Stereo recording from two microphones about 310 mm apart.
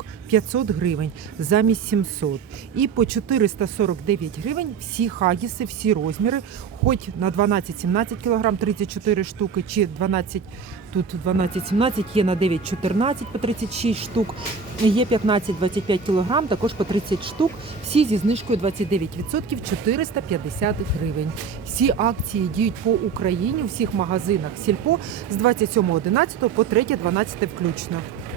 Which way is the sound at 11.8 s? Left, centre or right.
Centre.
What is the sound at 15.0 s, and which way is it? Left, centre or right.
Speech, centre.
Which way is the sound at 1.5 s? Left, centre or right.
Right.